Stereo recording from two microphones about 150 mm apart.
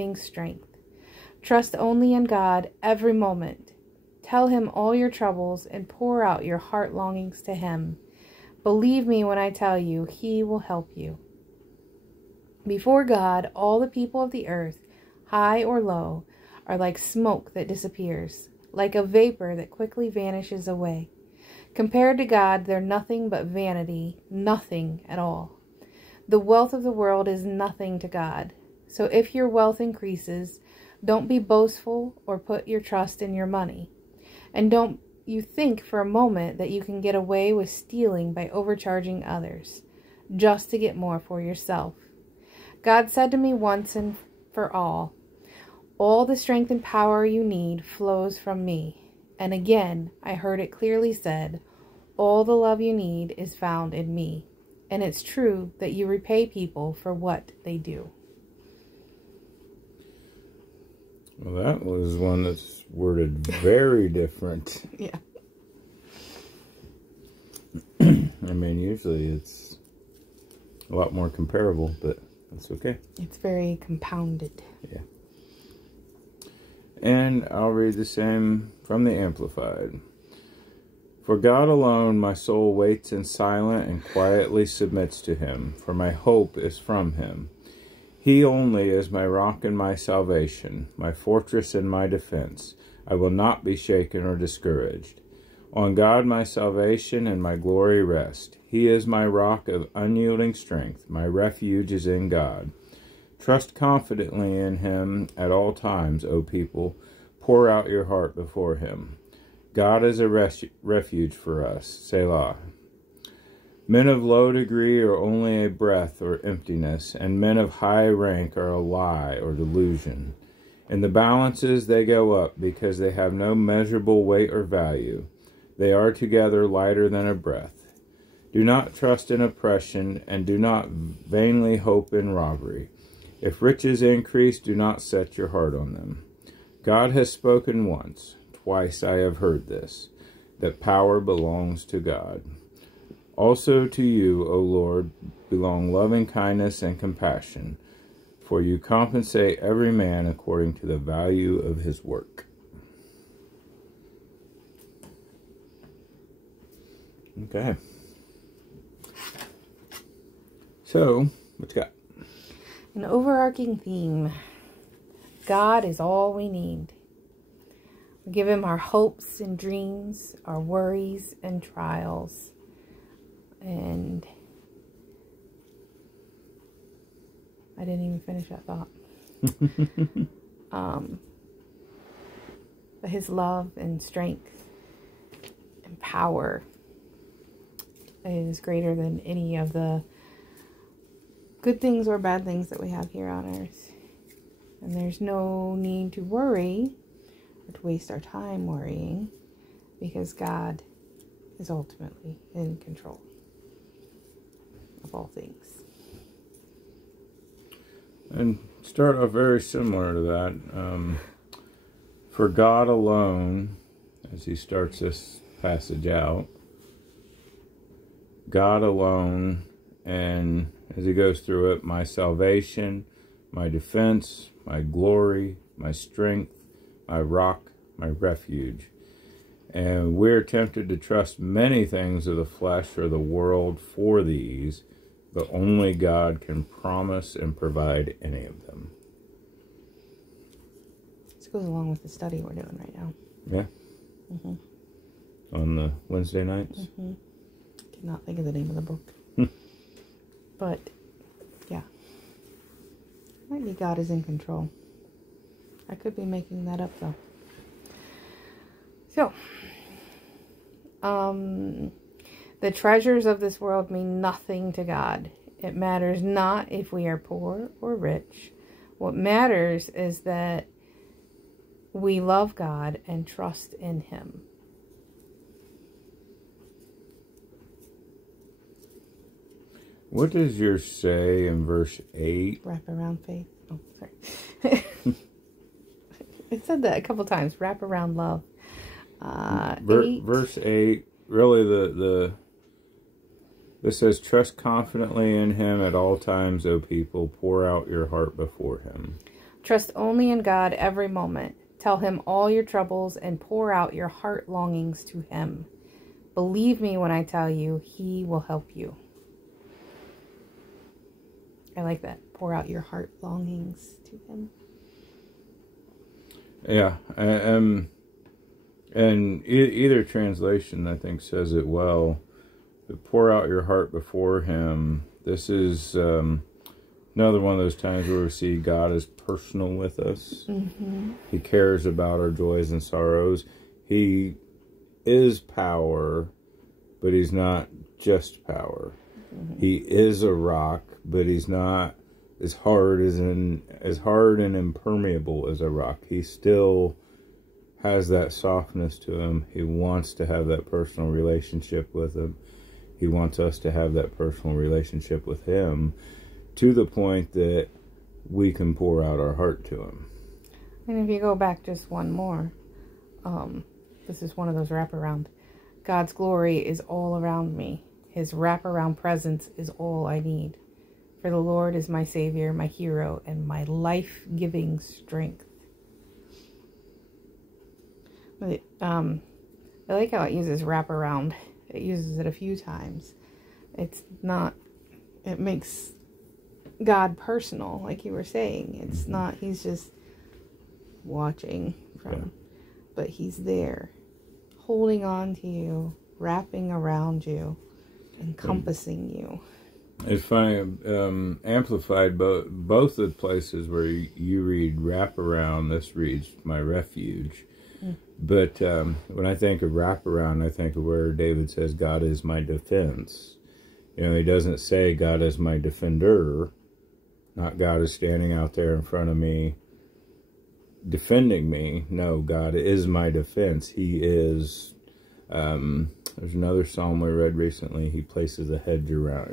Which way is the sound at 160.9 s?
30° left (ahead or behind).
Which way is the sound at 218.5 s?
30° left (ahead or behind).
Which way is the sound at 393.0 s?
5° right (ahead or behind).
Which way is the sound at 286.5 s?
Centre (ahead or behind).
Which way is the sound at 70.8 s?
30° left (ahead or behind).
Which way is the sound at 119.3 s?
25° left (ahead or behind).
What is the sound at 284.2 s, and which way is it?
Speech, 15° right (ahead or behind).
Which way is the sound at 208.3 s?
30° left (ahead or behind).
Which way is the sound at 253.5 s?
Centre (ahead or behind).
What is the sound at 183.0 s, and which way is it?
Speech, 10° right (ahead or behind).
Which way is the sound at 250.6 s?
10° right (ahead or behind).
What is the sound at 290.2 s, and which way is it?
Speech, 30° left (ahead or behind).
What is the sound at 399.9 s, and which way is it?
Speech, 35° left (ahead or behind).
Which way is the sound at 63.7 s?
20° left (ahead or behind).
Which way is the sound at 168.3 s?
10° right (ahead or behind).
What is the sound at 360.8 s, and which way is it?
Speech, 10° right (ahead or behind).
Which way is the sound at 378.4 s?
5° right (ahead or behind).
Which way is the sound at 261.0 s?
10° right (ahead or behind).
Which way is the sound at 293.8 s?
30° left (ahead or behind).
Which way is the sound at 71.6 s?
25° left (ahead or behind).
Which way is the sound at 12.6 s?
10° right (ahead or behind).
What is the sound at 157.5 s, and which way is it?
Speech, 20° left (ahead or behind).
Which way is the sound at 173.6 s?
10° right (ahead or behind).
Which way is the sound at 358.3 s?
25° left (ahead or behind).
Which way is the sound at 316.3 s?
30° left (ahead or behind).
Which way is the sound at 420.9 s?
30° left (ahead or behind).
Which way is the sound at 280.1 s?
30° left (ahead or behind).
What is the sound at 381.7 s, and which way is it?
Speech, 10° right (ahead or behind).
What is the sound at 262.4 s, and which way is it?
Speech, 10° right (ahead or behind).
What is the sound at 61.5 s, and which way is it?
Speech, 30° left (ahead or behind).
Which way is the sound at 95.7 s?
30° left (ahead or behind).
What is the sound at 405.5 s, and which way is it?
Speech, 35° left (ahead or behind).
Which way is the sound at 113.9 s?
25° left (ahead or behind).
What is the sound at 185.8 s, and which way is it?
Speech, 10° right (ahead or behind).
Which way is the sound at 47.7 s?
10° right (ahead or behind).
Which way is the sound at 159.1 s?
65° left (ahead or behind).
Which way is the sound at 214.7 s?
35° left (ahead or behind).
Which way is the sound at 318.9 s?
30° left (ahead or behind).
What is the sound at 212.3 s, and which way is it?
Speech, 30° left (ahead or behind).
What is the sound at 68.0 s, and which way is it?
Speech, 30° left (ahead or behind).